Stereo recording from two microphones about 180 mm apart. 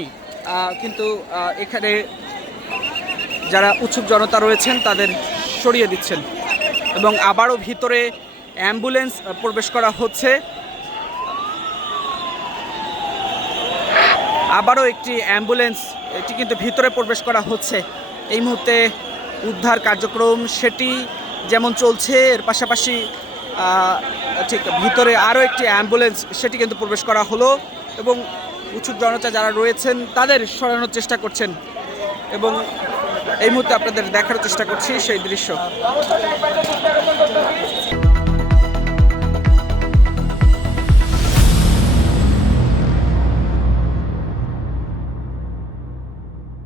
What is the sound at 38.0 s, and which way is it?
Music, centre (ahead or behind).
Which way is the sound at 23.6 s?
20° left (ahead or behind).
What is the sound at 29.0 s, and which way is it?
Speech, 20° left (ahead or behind).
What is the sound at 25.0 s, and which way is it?
Speech, 20° left (ahead or behind).